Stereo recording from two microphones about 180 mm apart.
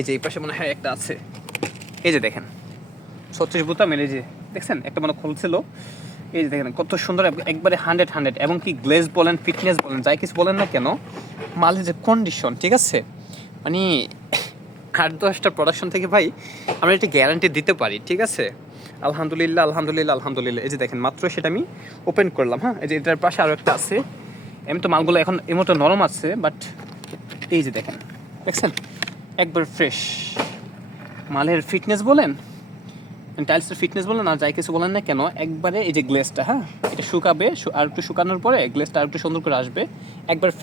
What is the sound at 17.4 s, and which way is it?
Speech, 5° right (ahead or behind).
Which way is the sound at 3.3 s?
20° right (ahead or behind).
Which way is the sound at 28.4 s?
35° right (ahead or behind).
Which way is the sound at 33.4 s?
25° right (ahead or behind).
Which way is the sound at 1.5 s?
40° left (ahead or behind).